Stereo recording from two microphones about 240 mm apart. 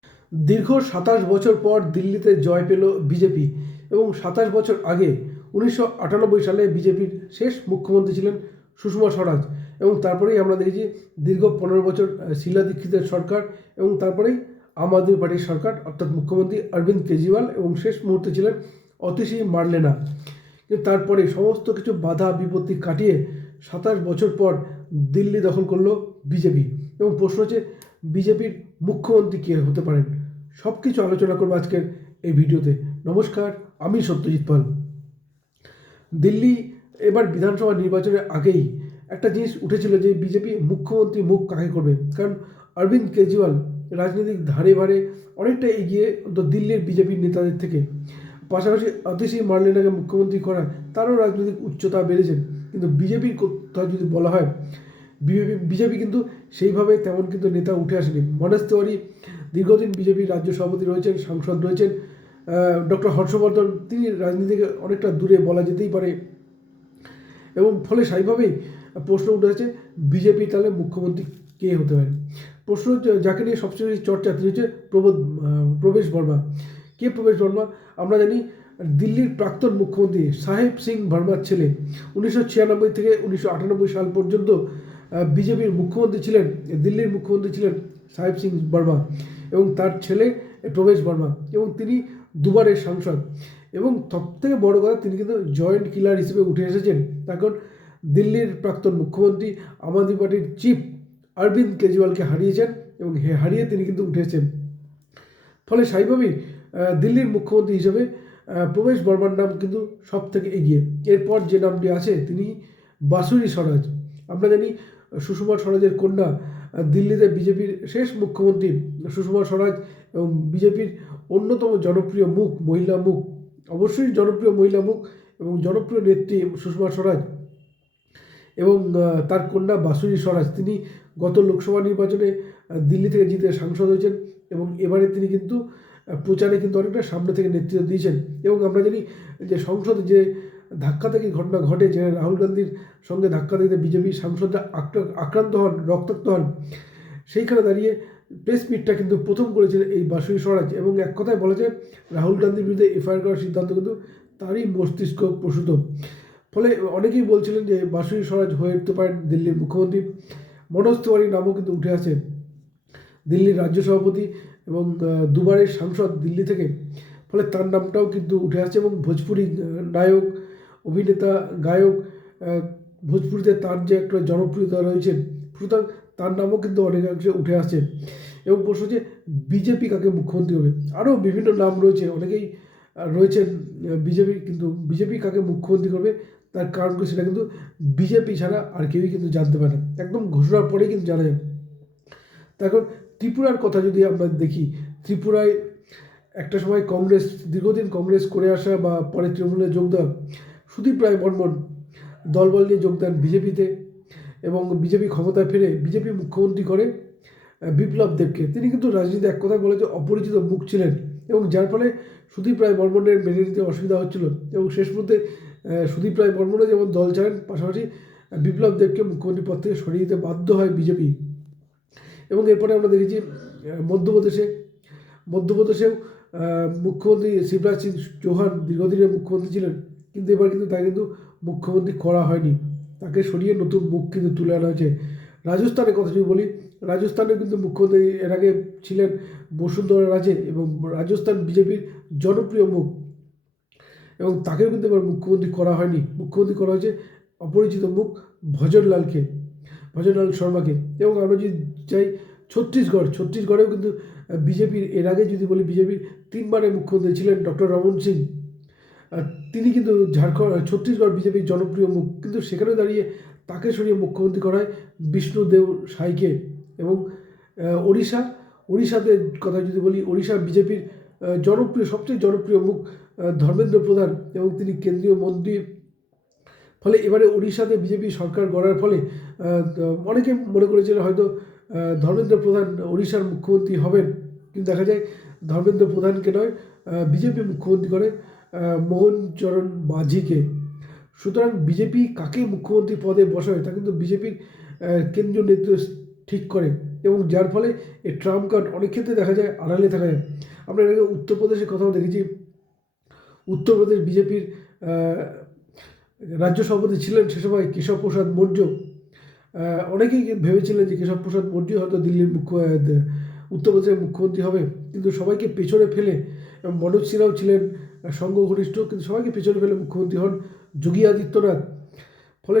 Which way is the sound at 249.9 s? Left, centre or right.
Centre.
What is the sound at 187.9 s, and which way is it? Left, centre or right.
A man's voice, centre.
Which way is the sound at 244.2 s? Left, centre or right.
Centre.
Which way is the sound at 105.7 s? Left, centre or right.
Centre.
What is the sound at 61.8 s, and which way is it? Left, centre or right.
A man's voice, centre.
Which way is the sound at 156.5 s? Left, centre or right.
Centre.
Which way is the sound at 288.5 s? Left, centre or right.
Centre.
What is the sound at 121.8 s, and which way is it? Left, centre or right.
Speech, centre.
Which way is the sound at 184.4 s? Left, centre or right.
Centre.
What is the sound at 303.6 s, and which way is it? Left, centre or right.
A man's voice, centre.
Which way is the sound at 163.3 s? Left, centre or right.
Centre.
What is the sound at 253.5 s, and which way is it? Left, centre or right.
Speech, centre.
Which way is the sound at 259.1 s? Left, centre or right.
Centre.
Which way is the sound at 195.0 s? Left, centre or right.
Centre.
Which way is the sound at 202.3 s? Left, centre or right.
Centre.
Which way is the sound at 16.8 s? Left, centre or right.
Right.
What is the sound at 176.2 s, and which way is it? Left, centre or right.
A man's voice, centre.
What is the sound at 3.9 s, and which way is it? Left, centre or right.
Speech, centre.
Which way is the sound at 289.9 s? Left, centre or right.
Centre.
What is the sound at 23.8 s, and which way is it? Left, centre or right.
A man's voice, centre.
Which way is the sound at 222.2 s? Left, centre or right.
Centre.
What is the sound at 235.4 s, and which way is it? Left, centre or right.
A man's voice, centre.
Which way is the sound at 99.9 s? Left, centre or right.
Centre.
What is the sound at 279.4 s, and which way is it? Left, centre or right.
Speech, centre.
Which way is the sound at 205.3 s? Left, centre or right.
Centre.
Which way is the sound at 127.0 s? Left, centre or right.
Centre.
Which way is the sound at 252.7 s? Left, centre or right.
Centre.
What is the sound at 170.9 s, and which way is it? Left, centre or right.
Speech, centre.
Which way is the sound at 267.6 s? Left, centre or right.
Centre.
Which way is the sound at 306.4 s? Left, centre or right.
Centre.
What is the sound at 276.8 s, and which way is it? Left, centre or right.
Speech, centre.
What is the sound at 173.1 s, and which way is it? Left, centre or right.
Speech, centre.